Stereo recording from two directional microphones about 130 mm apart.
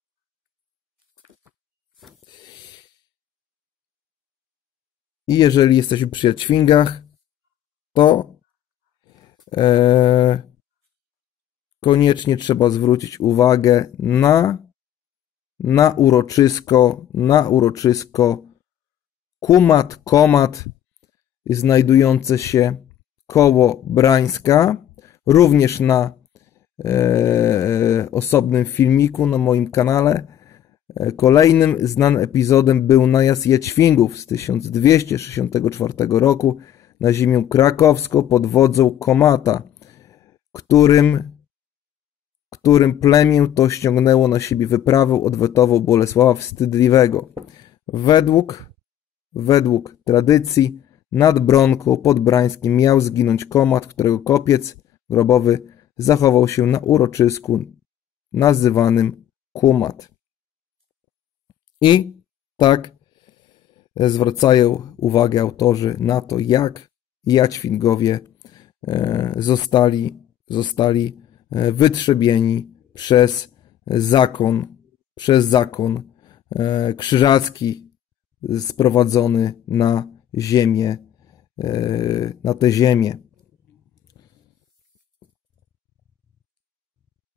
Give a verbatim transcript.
I jeżeli jesteśmy przy jadźwingach, to e, koniecznie trzeba zwrócić uwagę na, na uroczysko, na uroczysko kumat, komat znajdujące się koło Brańska, również na e, osobnym filmiku na moim kanale. Kolejnym znanym epizodem był najazd Jadźwingów z tysiąc dwieście sześćdziesiątego czwartego roku na ziemię krakowską pod wodzą Komata, którym, którym plemię to ściągnęło na siebie wyprawę odwetową Bolesława Wstydliwego. Według, według tradycji nad Bronką pod Brańskiem miał zginąć Komat, którego kopiec grobowy zachował się na uroczysku nazywanym Kumat. I tak zwracają uwagę autorzy na to, jak Jadźwingowie zostali, zostali wytrzebieni przez zakon, przez zakon krzyżacki sprowadzony na ziemię, na tę ziemię.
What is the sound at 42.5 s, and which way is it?
Speech, 25° left (ahead or behind).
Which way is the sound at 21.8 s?
20° left (ahead or behind).